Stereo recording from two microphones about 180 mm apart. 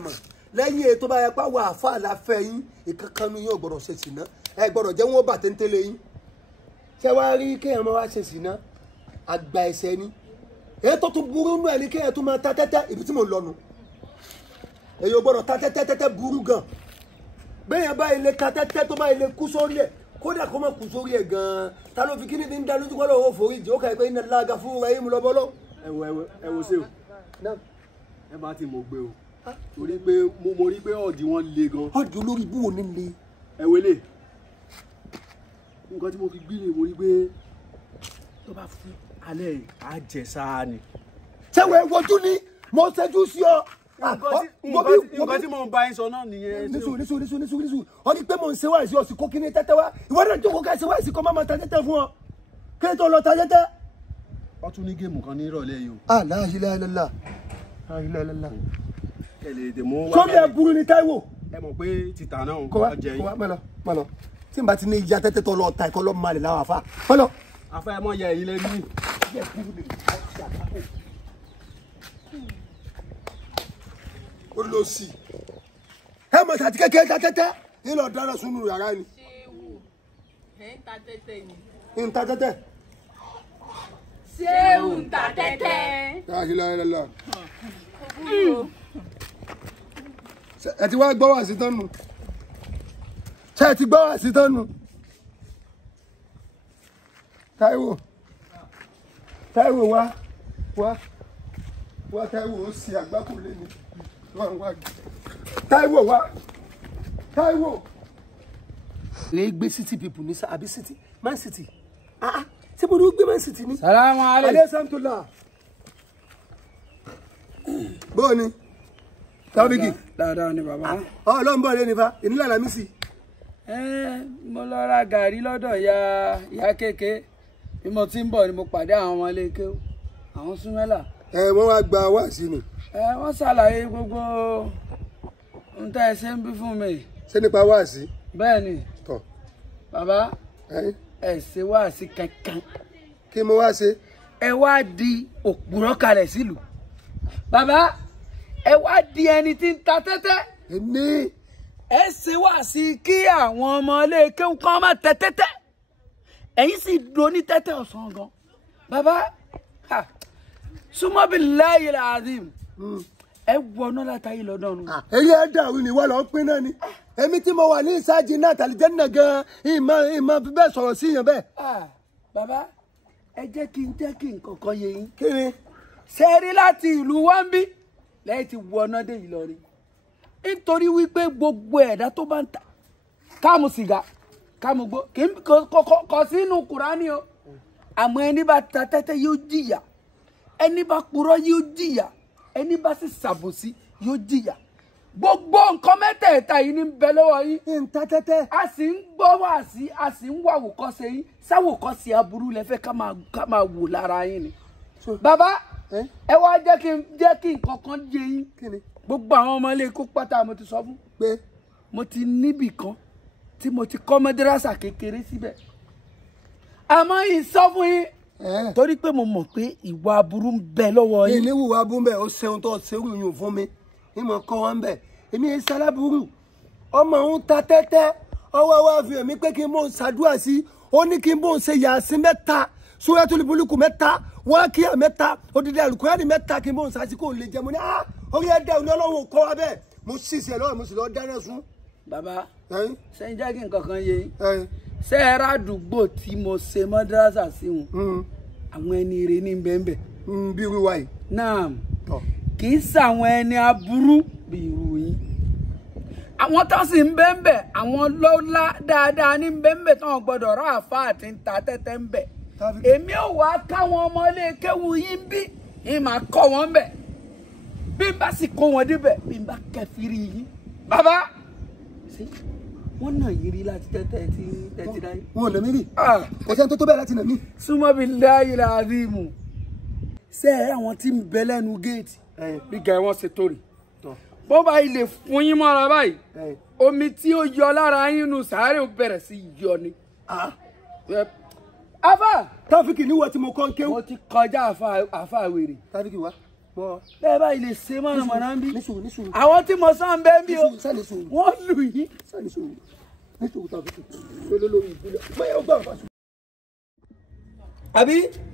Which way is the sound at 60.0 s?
5° right (ahead or behind).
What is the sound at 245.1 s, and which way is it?
A man's voice, 5° left (ahead or behind).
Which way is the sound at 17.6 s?
10° right (ahead or behind).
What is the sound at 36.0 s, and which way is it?
A man's voice, 5° right (ahead or behind).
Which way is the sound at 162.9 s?
Centre (ahead or behind).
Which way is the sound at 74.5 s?
20° right (ahead or behind).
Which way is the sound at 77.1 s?
30° right (ahead or behind).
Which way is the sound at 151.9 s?
35° left (ahead or behind).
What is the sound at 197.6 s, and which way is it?
Speech, 15° right (ahead or behind).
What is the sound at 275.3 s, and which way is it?
A man's voice, 15° right (ahead or behind).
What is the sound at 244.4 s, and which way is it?
A man's voice, 15° right (ahead or behind).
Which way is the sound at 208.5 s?
15° right (ahead or behind).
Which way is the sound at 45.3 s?
Centre (ahead or behind).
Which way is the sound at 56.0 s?
20° right (ahead or behind).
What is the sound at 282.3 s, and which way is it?
Speech, 10° right (ahead or behind).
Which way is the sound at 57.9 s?
10° right (ahead or behind).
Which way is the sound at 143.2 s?
20° right (ahead or behind).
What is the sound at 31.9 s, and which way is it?
A man's voice, 15° right (ahead or behind).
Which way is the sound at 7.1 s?
25° right (ahead or behind).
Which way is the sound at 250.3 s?
10° right (ahead or behind).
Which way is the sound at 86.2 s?
30° right (ahead or behind).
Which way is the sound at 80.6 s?
Centre (ahead or behind).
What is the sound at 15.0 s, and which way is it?
Speech, 20° right (ahead or behind).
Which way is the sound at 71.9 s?
Centre (ahead or behind).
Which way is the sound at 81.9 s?
15° right (ahead or behind).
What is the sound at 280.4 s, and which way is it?
Speech, 15° left (ahead or behind).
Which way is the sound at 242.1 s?
Centre (ahead or behind).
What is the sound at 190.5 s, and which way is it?
A man's voice, centre (ahead or behind).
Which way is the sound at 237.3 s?
5° right (ahead or behind).